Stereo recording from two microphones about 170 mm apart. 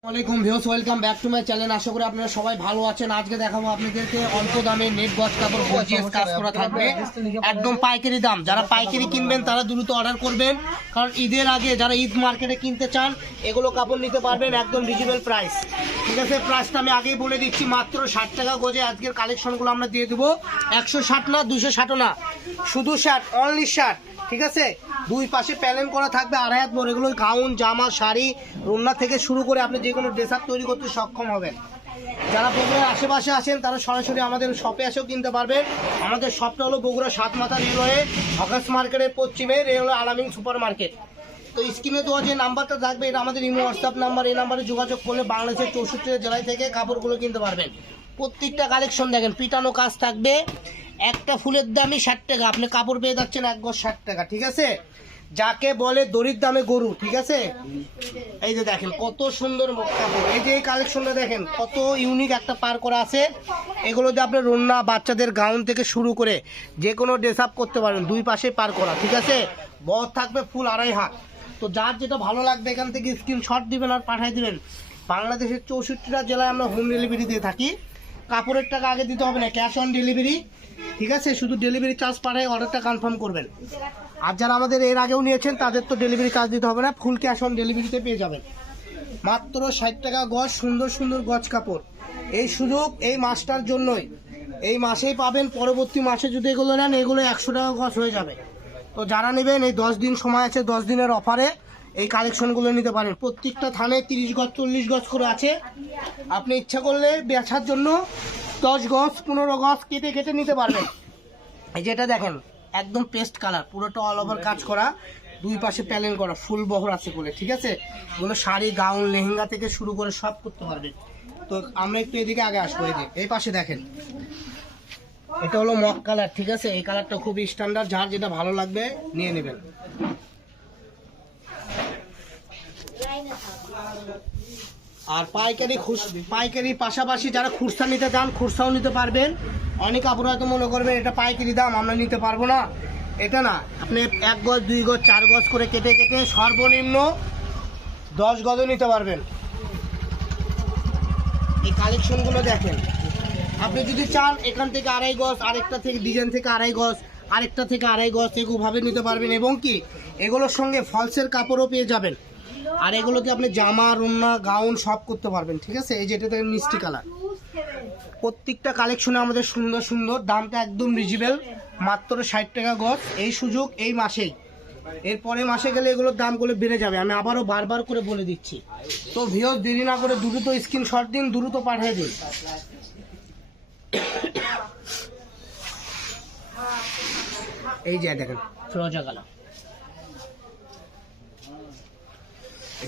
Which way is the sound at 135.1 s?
35° right (ahead or behind).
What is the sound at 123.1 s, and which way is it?
Speech, 20° left (ahead or behind).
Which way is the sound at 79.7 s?
60° left (ahead or behind).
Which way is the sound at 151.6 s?
30° left (ahead or behind).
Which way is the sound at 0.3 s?
25° right (ahead or behind).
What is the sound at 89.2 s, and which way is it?
A man's voice, 50° left (ahead or behind).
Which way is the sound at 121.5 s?
35° left (ahead or behind).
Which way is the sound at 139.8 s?
40° left (ahead or behind).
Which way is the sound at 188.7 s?
35° left (ahead or behind).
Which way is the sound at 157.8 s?
45° left (ahead or behind).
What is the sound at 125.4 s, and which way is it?
Speech, 15° left (ahead or behind).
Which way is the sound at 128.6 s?
5° left (ahead or behind).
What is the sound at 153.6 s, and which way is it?
Speech, 15° left (ahead or behind).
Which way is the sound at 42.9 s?
25° left (ahead or behind).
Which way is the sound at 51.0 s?
45° left (ahead or behind).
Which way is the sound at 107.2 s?
25° left (ahead or behind).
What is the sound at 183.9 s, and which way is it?
Cough, 30° left (ahead or behind).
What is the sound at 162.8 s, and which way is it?
A man's voice, 40° left (ahead or behind).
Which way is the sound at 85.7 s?
10° left (ahead or behind).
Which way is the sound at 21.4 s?
35° left (ahead or behind).